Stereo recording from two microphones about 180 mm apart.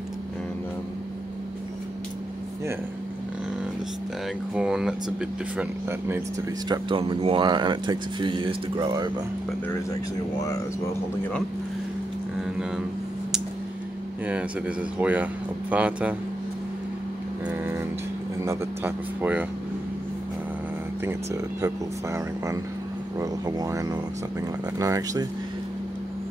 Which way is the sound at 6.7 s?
25° right (ahead or behind).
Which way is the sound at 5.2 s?
10° right (ahead or behind).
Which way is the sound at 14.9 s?
10° right (ahead or behind).